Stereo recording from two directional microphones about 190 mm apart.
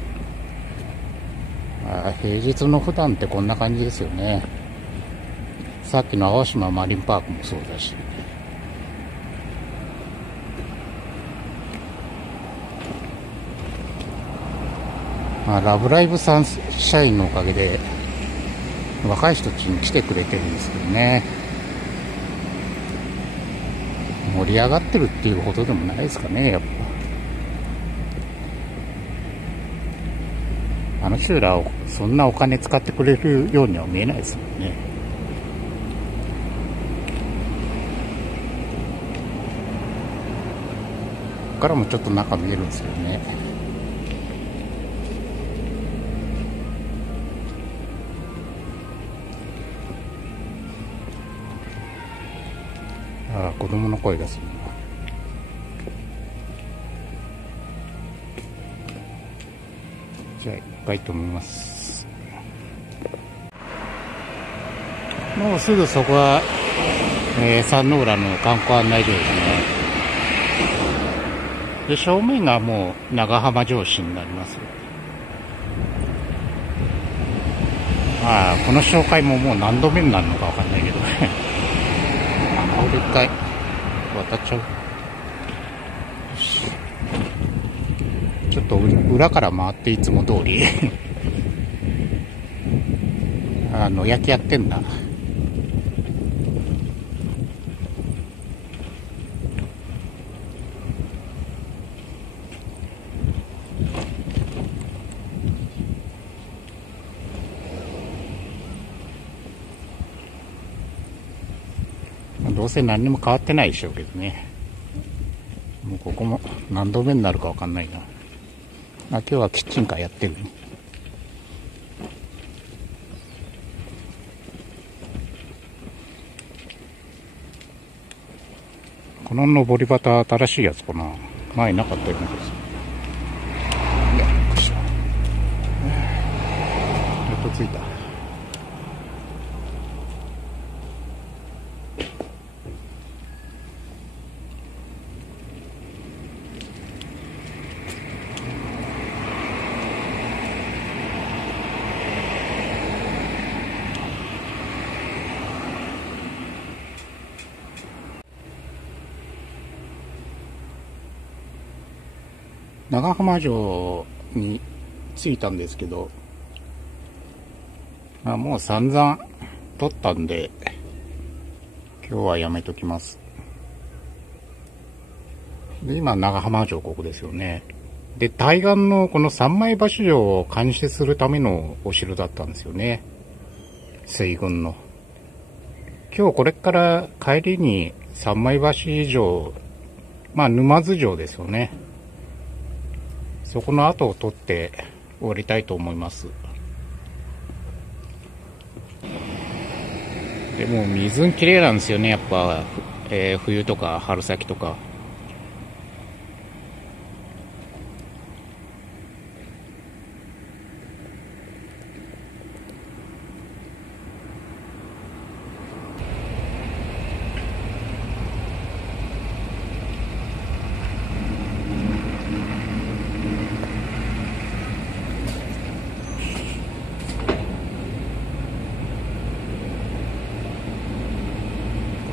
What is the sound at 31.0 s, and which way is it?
Speech, 15° right (ahead or behind).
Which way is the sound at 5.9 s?
20° right (ahead or behind).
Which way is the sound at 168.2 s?
10° right (ahead or behind).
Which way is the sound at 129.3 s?
15° right (ahead or behind).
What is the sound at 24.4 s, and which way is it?
Speech, 20° right (ahead or behind).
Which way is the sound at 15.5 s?
20° right (ahead or behind).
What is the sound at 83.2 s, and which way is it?
A man's voice, 15° right (ahead or behind).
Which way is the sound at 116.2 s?
10° right (ahead or behind).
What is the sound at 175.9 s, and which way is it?
A man's voice, 15° right (ahead or behind).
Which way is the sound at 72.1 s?
10° right (ahead or behind).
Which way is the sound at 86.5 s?
20° right (ahead or behind).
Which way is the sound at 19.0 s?
20° right (ahead or behind).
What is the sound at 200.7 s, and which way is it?
Speech, 60° right (ahead or behind).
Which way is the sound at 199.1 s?
40° right (ahead or behind).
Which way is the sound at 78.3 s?
10° right (ahead or behind).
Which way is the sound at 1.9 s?
20° right (ahead or behind).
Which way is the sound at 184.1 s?
10° right (ahead or behind).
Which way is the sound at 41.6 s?
15° right (ahead or behind).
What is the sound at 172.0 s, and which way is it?
A man's voice, 10° right (ahead or behind).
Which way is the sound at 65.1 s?
Centre (ahead or behind).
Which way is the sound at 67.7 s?
5° right (ahead or behind).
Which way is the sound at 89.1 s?
15° right (ahead or behind).